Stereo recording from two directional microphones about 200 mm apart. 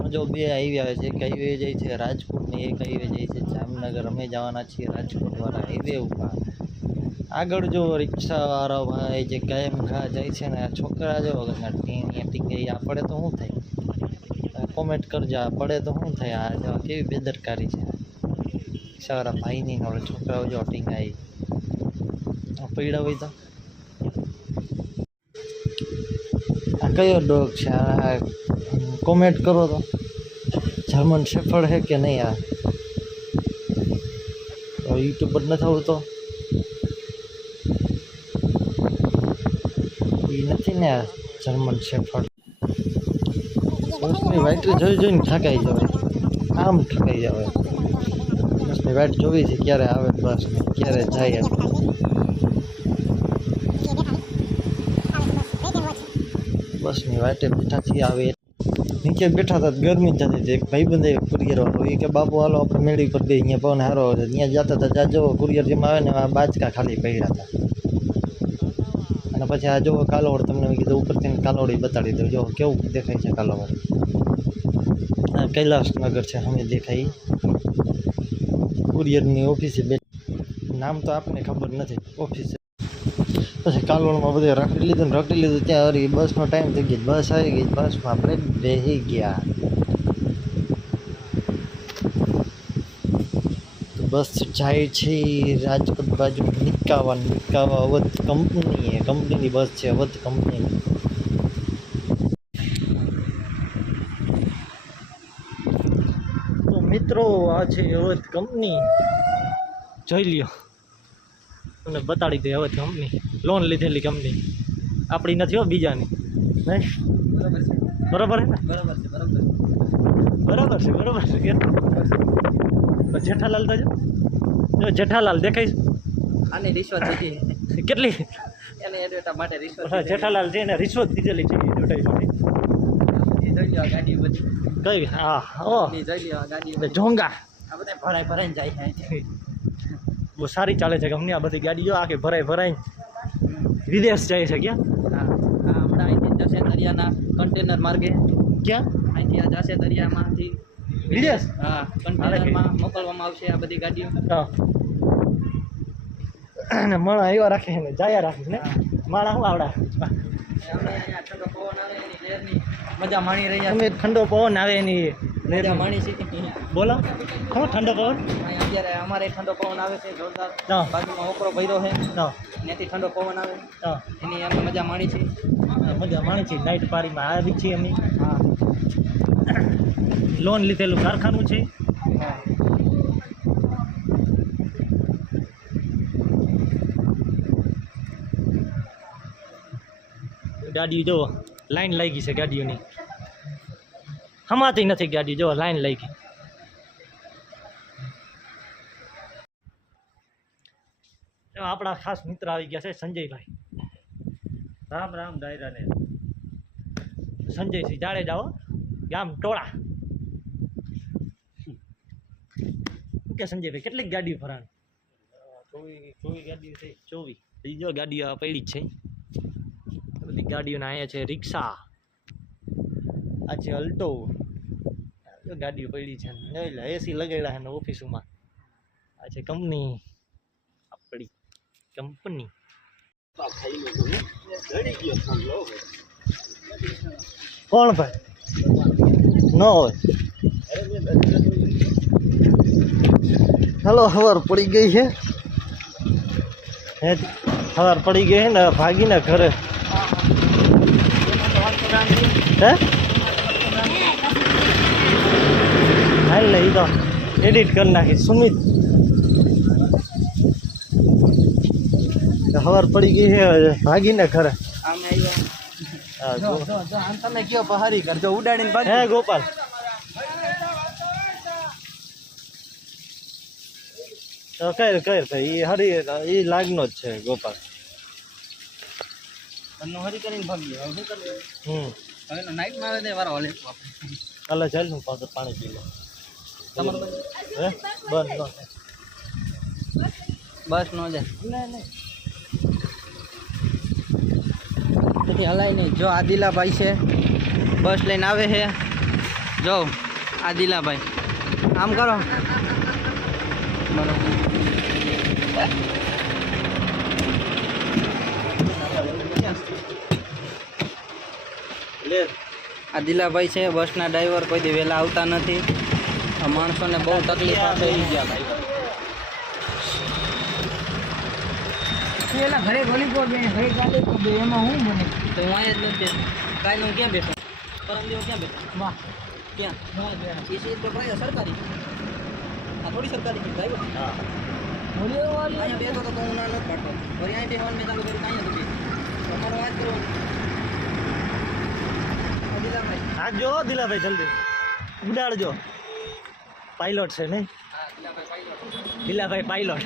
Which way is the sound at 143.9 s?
15° left (ahead or behind).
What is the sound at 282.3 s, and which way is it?
Speech, centre (ahead or behind).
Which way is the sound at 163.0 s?
25° right (ahead or behind).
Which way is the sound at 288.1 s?
5° left (ahead or behind).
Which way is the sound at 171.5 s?
20° right (ahead or behind).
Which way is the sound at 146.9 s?
25° right (ahead or behind).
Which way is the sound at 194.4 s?
Centre (ahead or behind).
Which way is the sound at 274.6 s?
10° left (ahead or behind).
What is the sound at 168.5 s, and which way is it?
Speech, 25° right (ahead or behind).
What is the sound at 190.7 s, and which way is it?
Speech, 25° left (ahead or behind).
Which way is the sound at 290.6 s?
Centre (ahead or behind).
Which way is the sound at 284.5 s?
20° left (ahead or behind).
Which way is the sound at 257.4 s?
10° left (ahead or behind).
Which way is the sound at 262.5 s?
15° left (ahead or behind).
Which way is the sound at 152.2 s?
5° left (ahead or behind).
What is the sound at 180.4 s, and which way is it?
Speech, 10° left (ahead or behind).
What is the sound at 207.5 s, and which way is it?
Speech, centre (ahead or behind).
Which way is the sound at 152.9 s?
25° left (ahead or behind).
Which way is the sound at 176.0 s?
20° left (ahead or behind).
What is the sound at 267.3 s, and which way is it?
Speech, 25° right (ahead or behind).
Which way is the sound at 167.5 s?
35° left (ahead or behind).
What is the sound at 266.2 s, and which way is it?
Speech, 10° left (ahead or behind).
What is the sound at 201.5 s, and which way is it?
Speech, 5° left (ahead or behind).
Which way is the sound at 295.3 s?
25° right (ahead or behind).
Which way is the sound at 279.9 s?
5° right (ahead or behind).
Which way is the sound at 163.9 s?
Centre (ahead or behind).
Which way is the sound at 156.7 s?
10° left (ahead or behind).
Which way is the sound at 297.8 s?
5° left (ahead or behind).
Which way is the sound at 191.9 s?
15° left (ahead or behind).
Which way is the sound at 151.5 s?
30° left (ahead or behind).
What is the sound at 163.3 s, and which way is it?
Speech, 15° right (ahead or behind).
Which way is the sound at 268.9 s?
5° left (ahead or behind).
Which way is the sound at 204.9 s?
10° left (ahead or behind).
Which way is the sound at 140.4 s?
5° left (ahead or behind).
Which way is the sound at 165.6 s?
40° right (ahead or behind).